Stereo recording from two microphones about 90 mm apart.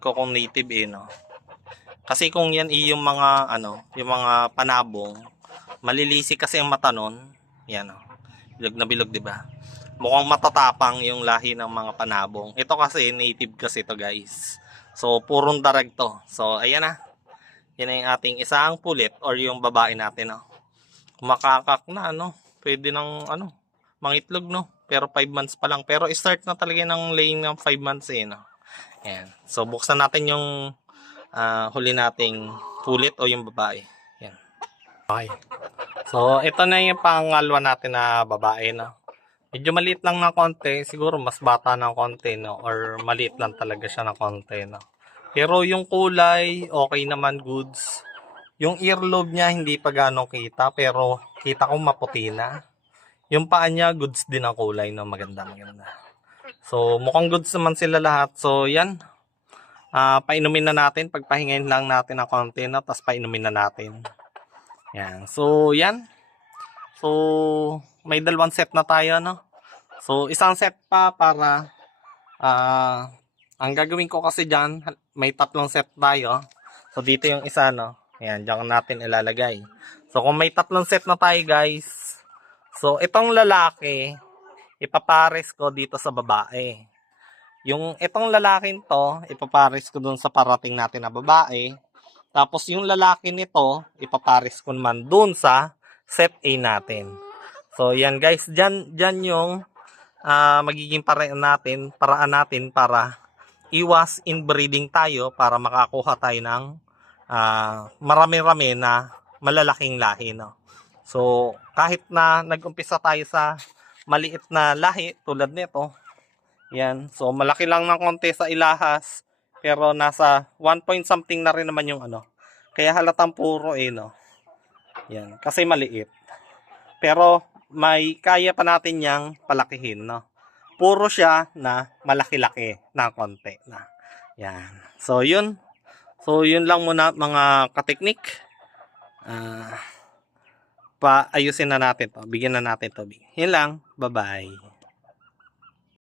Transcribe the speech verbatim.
kung native eh, no? Kasi kung yan eh, yung mga ano, yung mga panabong, malilisi kasi ang mata nun. Yan, no? Bilog na bilog, di ba? Mukhang matatapang yung lahi ng mga panabong. Ito kasi native kasi to, guys. So purong darag to. So ayan na. Yan na yung ating isang pulit or yung babae natin, no? Makakak na, ano? Pwede ng ano, mangitlog, no? Pero five months pa lang. Pero start na talaga ng laying ng five months eh, no? Ayan. So buksan natin yung uh, huli nating pulit o yung babae. Ayan. Okay. So ito na yung pangalawa natin na babae, no? Medyo maliit lang ng konti. Siguro mas bata ng konti, no? Or maliit lang talaga siya ng konti, no? Pero yung kulay, okay naman, goods. Yung earlobe niya hindi pa ganong kita. Pero kita ko maputi na. Yung paa niya, goods din ang kulay, no? Maganda, maganda. So, mukhang goods naman sila lahat. So, yan. Uh, painumin na natin. Pagpahingayin lang natin ang konti na, tapos painumin na natin. Yan. So, yan. So, may dalawang set na tayo, no? So, isang set pa para, uh, ang gagawin ko kasi dyan, may tatlong set tayo. So, dito yung isa, no? Yan, dyan natin ilalagay. So, kung may tatlong set na tayo, guys, so, itong lalaki, ipapares ko dito sa babae. Yung itong lalaking to, ipapares ko dun sa parating natin na babae. Tapos yung lalaki nito, ipapares ko naman dun sa set A natin. So, yan guys, dyan, dyan yung uh, magiging paraan natin, paraan natin para iwas inbreeding tayo para makakuha tayo ng uh, marami-rami na malalaking lahi, no? So, kahit na nag-umpisa tayo sa maliit na lahi tulad nito, yan. So, malaki lang ng konti sa ilahas, pero nasa one point something na rin naman yung ano. Kaya halatang puro eh, no? Yan. Kasi maliit. Pero, may kaya pa natin yang palakihin, no? Puro siya na malaki-laki na konti na. Yan. So, yun. So, yun lang muna mga kateknik. Ah... Uh, paayusin na natin to. Bigyan na natin to. Yan lang. Bye-bye.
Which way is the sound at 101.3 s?
25° right (ahead or behind).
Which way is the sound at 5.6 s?
30° right (ahead or behind).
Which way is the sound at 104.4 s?
35° right (ahead or behind).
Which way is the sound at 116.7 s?
15° left (ahead or behind).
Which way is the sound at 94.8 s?
40° right (ahead or behind).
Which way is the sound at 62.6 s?
25° left (ahead or behind).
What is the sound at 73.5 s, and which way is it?
Speech, 40° left (ahead or behind).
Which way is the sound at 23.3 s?
40° right (ahead or behind).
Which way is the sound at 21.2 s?
40° right (ahead or behind).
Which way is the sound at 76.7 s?
40° right (ahead or behind).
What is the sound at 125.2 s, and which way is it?
Speech, 20° left (ahead or behind).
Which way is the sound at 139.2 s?
Centre (ahead or behind).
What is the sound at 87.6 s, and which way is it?
Speech, 45° right (ahead or behind).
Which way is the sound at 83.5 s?
20° right (ahead or behind).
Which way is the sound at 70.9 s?
60° left (ahead or behind).